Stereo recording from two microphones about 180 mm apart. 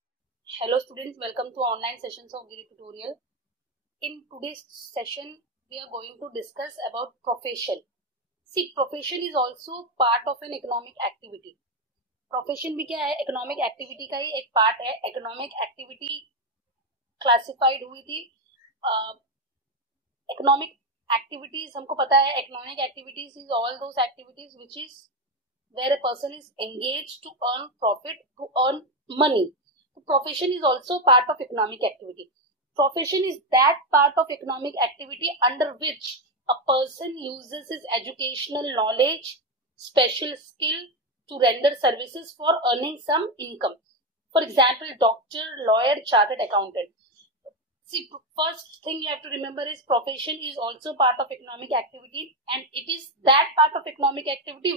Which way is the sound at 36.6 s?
25° right (ahead or behind).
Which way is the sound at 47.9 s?
25° right (ahead or behind).